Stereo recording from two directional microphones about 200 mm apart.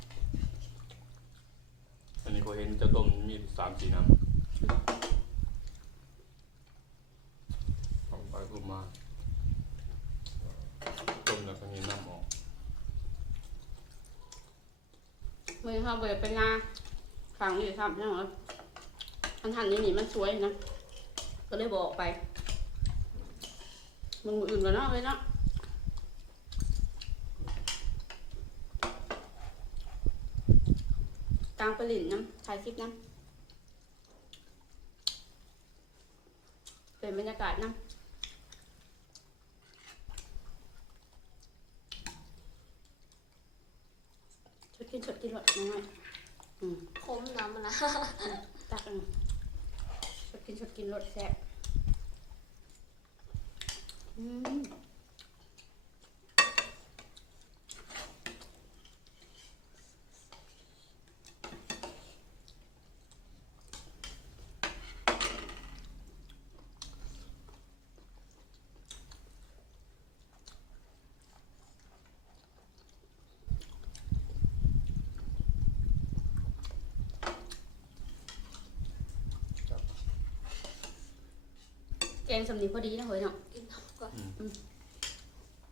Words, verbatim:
อันนี้ก็เห็นจะต้มมีสามสี่น้ำลงไปกลุ่มมาต้มแล้วก็มีน้ำออกเมื่อเขาเบิดเป็นงาฝั่งนี้ทำใช่ไหมอันทันนี้นี่มันสวยนะก็เลยบอกไปมึงอื่นกันเนาะเลยเนาะกลางไปหลินน้ำถ่ายคลิปน้ำเป็นบรรยากาศน้ำชดกินชดกินหมดน้อยคมน้ำมันนะตักชดกินชดกินรสแซ่บแกงสำนีพอดีนะเฮ้ยเนาะกินก่อน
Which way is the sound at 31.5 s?
Centre (ahead or behind).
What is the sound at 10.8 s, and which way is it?
Mechanisms, 25° right (ahead or behind).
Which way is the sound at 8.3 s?
20° right (ahead or behind).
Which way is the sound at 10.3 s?
25° right (ahead or behind).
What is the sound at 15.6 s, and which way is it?
A woman's voice, centre (ahead or behind).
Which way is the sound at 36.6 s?
Centre (ahead or behind).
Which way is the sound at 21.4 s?
Centre (ahead or behind).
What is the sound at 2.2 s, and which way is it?
Speech, 25° right (ahead or behind).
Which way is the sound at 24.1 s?
Centre (ahead or behind).